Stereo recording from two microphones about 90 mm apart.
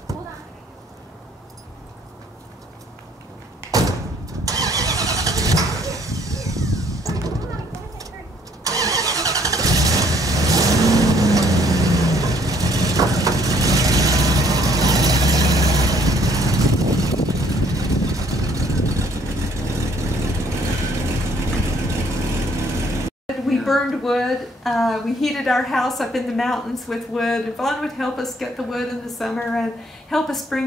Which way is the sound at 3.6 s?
40° right (ahead or behind).